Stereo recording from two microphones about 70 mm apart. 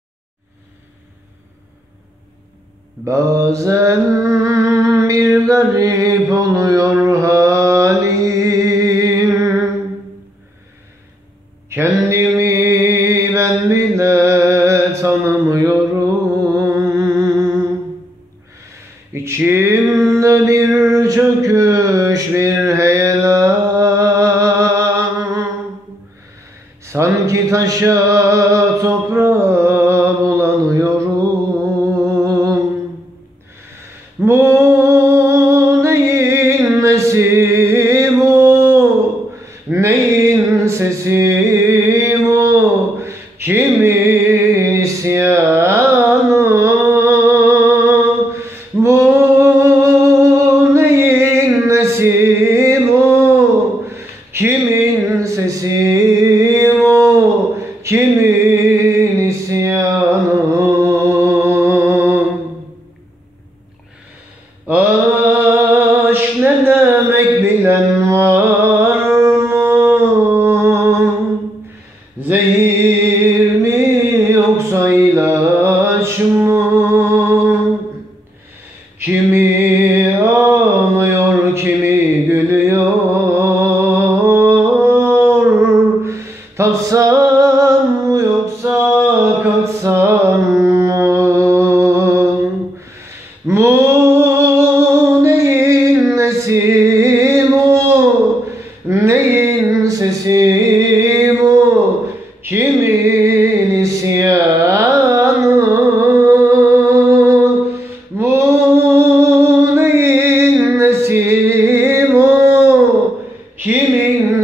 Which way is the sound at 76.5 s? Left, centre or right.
Right.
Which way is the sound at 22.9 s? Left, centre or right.
Right.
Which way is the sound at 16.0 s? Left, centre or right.
Right.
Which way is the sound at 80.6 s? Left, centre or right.
Right.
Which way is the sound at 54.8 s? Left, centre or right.
Right.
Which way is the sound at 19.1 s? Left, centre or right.
Right.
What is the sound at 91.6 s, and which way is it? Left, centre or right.
Mantra, right.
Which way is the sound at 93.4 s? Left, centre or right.
Right.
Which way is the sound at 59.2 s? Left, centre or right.
Right.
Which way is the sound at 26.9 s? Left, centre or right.
Right.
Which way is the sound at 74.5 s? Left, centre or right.
Right.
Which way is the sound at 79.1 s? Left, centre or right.
Right.